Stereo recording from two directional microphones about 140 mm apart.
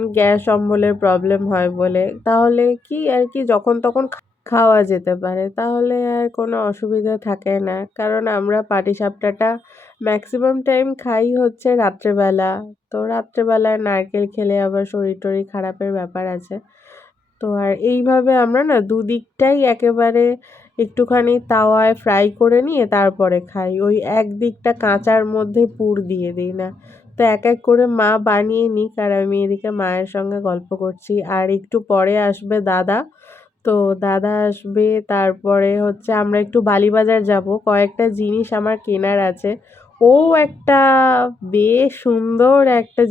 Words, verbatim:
Gas অম্বলের problem হয় বলে, তাহলে কি আর কি যখন তখন খাওয়া যেতে পারে, তাহলে আর কোনো অসুবিধা থাকে না। কারণ আমরা পাটিসাপটাটা ম্যাক্সিমাম টাইম খাই হচ্ছে রাত্রেবেলা, তো রাত্রেবেলায় নারকেল খেলে আবার শরীর টরীর খারাপের ব্যাপার আছে। তো আর এইভাবে আমরা না দুদিকটাই একেবারে একটুখানি তাওয়ায় ফ্রাই করে নিয়ে তারপরে খাই, ওই একদিকটা কাঁচার মধ্যে পুর দিয়ে দিই না। তো এক এক করে মা বানিয়ে নিক আর আমি এদিকে মায়ের সঙ্গে গল্প করছি। আর একটু পরে আসবে দাদা, তো দাদা আসবে, তারপরে হচ্ছে আমরা একটু বালিবাজার যাব, কয়েকটা জিনিস আমার কেনার আছে। ও একটা বেশ সুন্দর একটা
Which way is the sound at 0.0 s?
15° left (ahead or behind).